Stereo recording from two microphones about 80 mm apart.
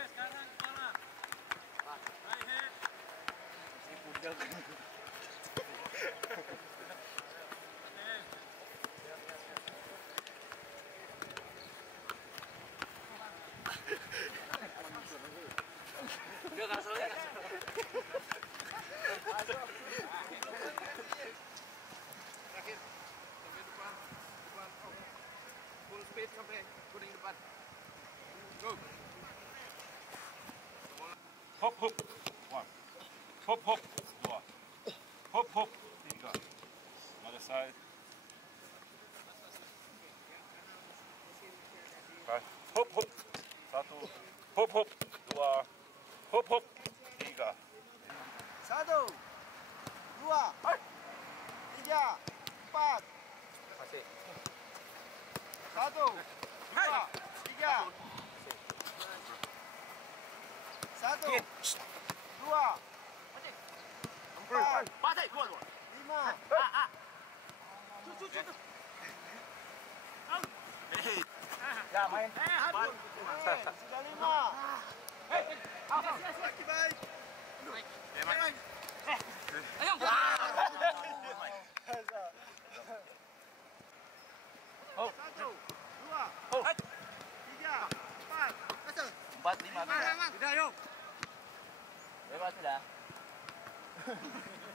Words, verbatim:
Sekarang bola. Right hand. Ini pundal. Udah kasar ya. Terakhir sampai depan, depan, oke. Full speed sampai kuning depan. Go. Hop hop, one. Hop hop, dua. Hop hop, tiga. Other side. Okay. Hop hop, satu. Hop hop, dua. Hop hop, tiga. Satu, dua, tiga, empat. Masih. Satu, dua, tiga. Satu, dua, empat, lima. Ya main. Sudah lima. Hei, lagi baik. Eh, main. Eh, ayo. Oh, satu, dua, tiga, empat, empat, lima. Sudah, yuk. Bebas sudah.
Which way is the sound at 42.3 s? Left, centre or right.
Right.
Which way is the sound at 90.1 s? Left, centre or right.
Left.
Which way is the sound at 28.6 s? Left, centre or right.
Right.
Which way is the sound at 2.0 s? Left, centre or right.
Left.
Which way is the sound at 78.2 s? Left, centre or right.
Left.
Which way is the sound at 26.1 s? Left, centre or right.
Right.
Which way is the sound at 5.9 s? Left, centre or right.
Left.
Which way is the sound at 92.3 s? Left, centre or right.
Right.